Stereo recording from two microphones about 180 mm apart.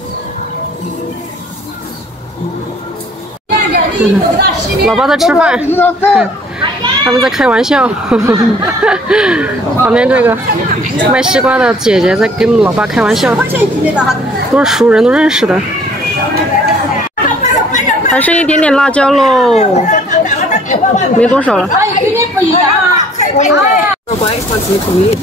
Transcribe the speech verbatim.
嗯、老爸在吃饭，嗯、他们在开玩笑。旁边这个卖西瓜的姐姐在跟老爸开玩笑，都是熟人，都认识的。还剩一点点辣椒喽，没多少了。乖，放几桶。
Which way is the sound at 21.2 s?
5° left (ahead or behind).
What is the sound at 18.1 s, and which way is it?
Speech, 5° left (ahead or behind).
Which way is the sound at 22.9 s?
40° left (ahead or behind).